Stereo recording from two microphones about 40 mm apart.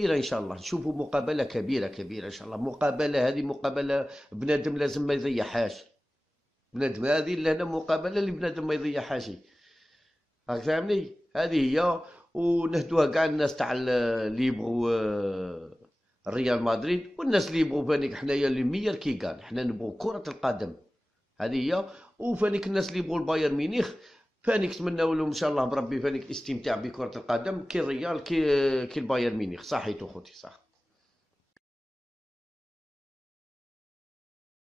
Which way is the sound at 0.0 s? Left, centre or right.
Centre.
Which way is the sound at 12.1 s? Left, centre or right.
Right.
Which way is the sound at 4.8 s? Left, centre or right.
Centre.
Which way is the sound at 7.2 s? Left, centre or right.
Centre.